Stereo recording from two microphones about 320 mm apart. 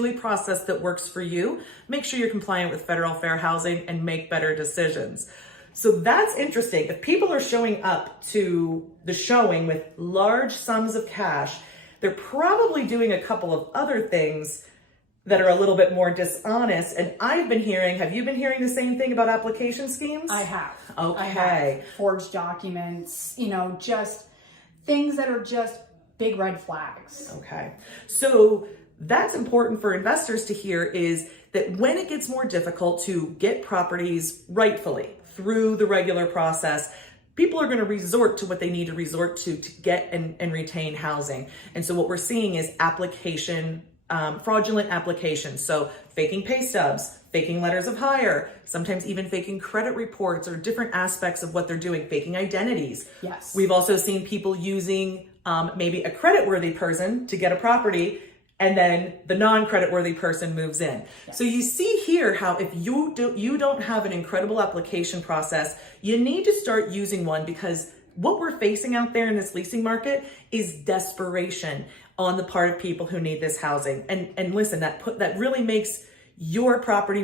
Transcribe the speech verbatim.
process that works for you. Make sure you're compliant with federal fair housing and make better decisions. So that's interesting. If people are showing up to the showing with large sums of cash, they're probably doing a couple of other things that are a little bit more dishonest. And I've been hearing, have you been hearing the same thing about application schemes? I have. Okay. I have. Forged documents, you know, just things that are just big red flags. Okay. So that's important for investors to hear, is that when it gets more difficult to get properties rightfully through the regular process, people are going to resort to what they need to resort to to get and, and retain housing. And so what we're seeing is application, um, fraudulent applications. So faking pay stubs, faking letters of hire, sometimes even faking credit reports or different aspects of what they're doing, faking identities. Yes. We've also seen people using um, maybe a credit-worthy person to get a property, and then the non-credit-worthy person moves in. Yes. So you see here how if you, do, you don't have an incredible application process, you need to start using one, because what we're facing out there in this leasing market is desperation on the part of people who need this housing. And, and listen, that, put, that really makes your property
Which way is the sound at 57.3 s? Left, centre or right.
Centre.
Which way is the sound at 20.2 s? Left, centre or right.
Centre.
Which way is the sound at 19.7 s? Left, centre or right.
Centre.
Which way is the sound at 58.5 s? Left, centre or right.
Centre.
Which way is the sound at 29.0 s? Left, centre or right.
Centre.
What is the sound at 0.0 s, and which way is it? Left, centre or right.
A woman's voice, centre.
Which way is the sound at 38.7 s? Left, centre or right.
Centre.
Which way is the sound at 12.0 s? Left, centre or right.
Centre.